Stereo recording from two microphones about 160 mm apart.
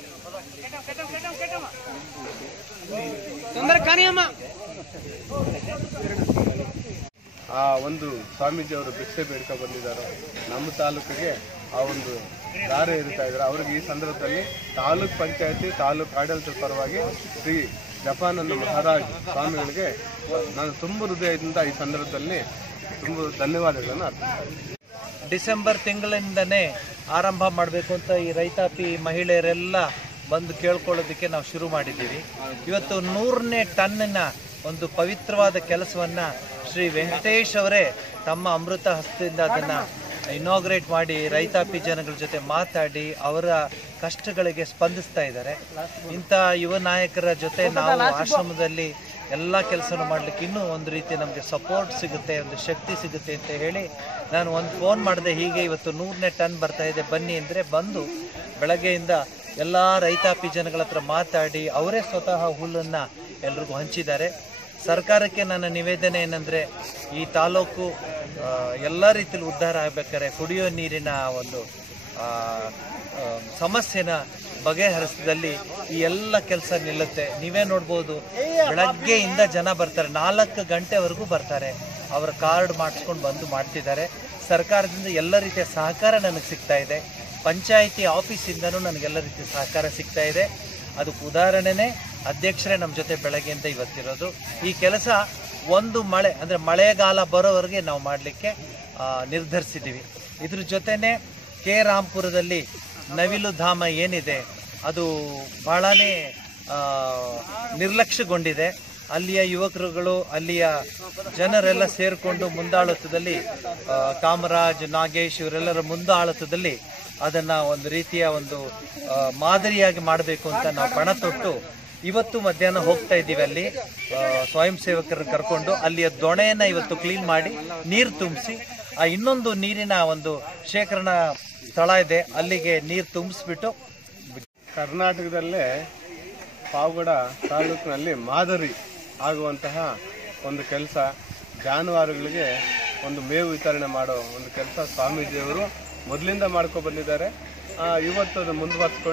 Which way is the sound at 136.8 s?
25° right (ahead or behind).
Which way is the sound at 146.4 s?
20° right (ahead or behind).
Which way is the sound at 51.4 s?
5° left (ahead or behind).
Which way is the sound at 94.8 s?
5° left (ahead or behind).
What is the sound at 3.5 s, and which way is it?
Speech, 35° right (ahead or behind).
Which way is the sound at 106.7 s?
10° left (ahead or behind).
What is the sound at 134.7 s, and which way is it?
Speech, 20° right (ahead or behind).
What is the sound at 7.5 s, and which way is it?
Speech, 15° right (ahead or behind).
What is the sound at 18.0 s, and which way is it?
Speech, 20° right (ahead or behind).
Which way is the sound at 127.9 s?
5° left (ahead or behind).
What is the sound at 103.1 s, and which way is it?
Speech, 5° left (ahead or behind).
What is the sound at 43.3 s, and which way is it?
Speech, centre (ahead or behind).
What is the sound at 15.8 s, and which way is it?
Speech, 20° right (ahead or behind).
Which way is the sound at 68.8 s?
5° left (ahead or behind).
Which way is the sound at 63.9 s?
Centre (ahead or behind).